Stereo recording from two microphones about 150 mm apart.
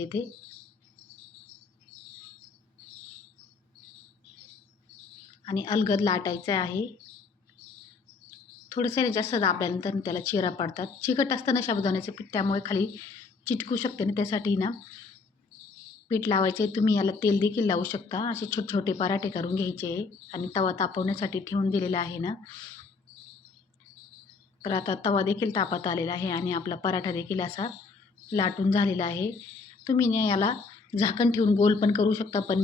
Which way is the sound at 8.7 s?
20° left (ahead or behind).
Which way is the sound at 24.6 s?
20° left (ahead or behind).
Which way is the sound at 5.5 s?
20° left (ahead or behind).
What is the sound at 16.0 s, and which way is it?
A woman's voice, 20° left (ahead or behind).